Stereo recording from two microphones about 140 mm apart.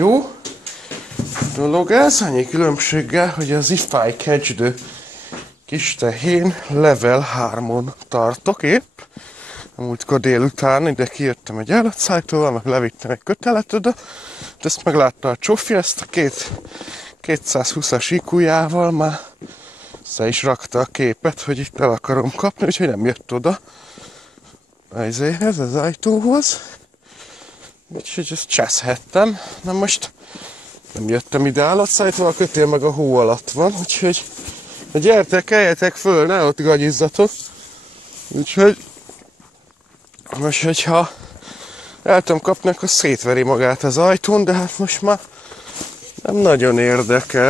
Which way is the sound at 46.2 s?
15° left (ahead or behind).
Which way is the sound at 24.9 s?
Centre (ahead or behind).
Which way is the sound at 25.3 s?
15° left (ahead or behind).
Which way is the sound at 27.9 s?
5° right (ahead or behind).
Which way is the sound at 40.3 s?
5° left (ahead or behind).